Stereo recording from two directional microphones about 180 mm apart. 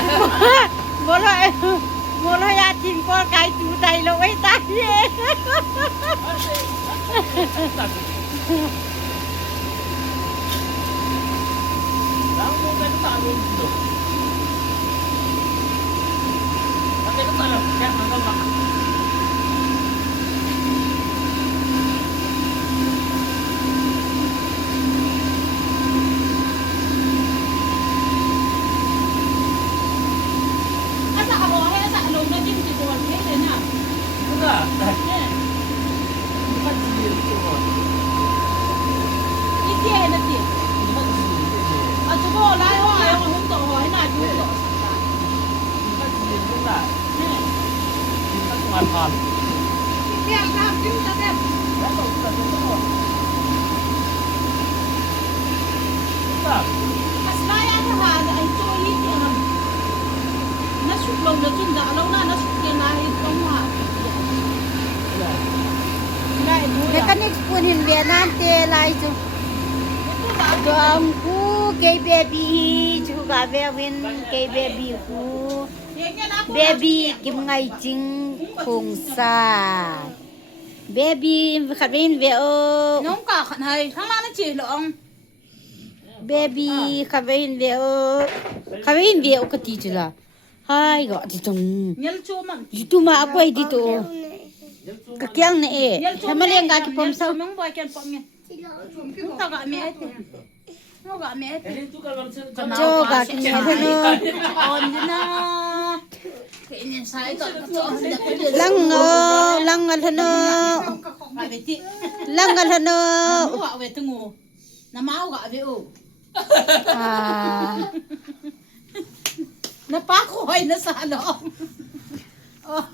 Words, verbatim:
Bố nói bố nói ra chim con cái chú tay lỗ ấy tay ghê. Hòn. Đẹp nào chứ ta đẹp. Đó là cái gì đó. Đó. Asmai ada hada ai tôi đi thì anh. Nó sụp lông nó chun đã lâu na nó sụp tiền lại không hòa. Mechanics pun India nanti lai tu. Tuangku ke baby juga Berwin ke baby ku. Baby kim ngai ching khung sa baby khát bên về ô nóng cả khát hay thằng nào nó chỉ lỏng baby khát bên về ô khát bên về ô cái gì chứ là hai gọi thì tung itu mà aku itu tu kekiang ni sama liang kaki pom sao mong boy kan pom ni chúng ta gọi mẹ nó gọi mẹ cho gà kia thế nó on thế nó lăng ngơ lăng ngơ thế nó lăng ngơ thế nó gọi về từng ngủ nó máu gọi về ủ à nó phá khỏi nó xả lỏng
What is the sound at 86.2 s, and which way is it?
A woman's voice, 25° left (ahead or behind).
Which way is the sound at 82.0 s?
25° left (ahead or behind).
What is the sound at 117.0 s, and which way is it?
Speech, centre (ahead or behind).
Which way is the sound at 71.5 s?
20° left (ahead or behind).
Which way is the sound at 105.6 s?
10° left (ahead or behind).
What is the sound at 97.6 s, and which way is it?
A woman's voice, 10° right (ahead or behind).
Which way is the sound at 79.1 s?
15° left (ahead or behind).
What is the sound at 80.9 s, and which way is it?
Speech, 25° left (ahead or behind).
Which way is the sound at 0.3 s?
5° left (ahead or behind).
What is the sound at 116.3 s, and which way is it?
Laughter, 25° left (ahead or behind).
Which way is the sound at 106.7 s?
10° left (ahead or behind).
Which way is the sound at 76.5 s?
5° left (ahead or behind).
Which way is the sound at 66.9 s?
15° left (ahead or behind).